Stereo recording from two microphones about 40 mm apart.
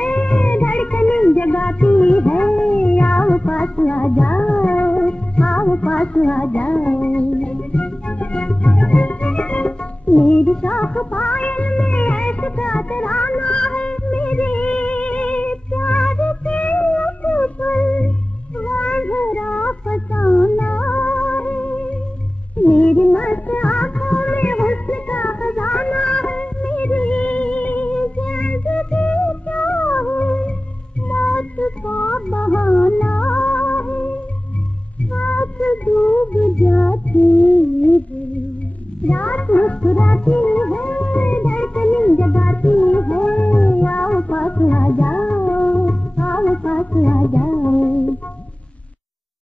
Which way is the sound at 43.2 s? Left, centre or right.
Left.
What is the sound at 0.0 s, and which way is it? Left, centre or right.
Music, left.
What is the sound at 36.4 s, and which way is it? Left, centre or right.
Music, left.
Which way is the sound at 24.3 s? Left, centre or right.
Left.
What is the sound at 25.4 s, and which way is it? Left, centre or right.
Music, left.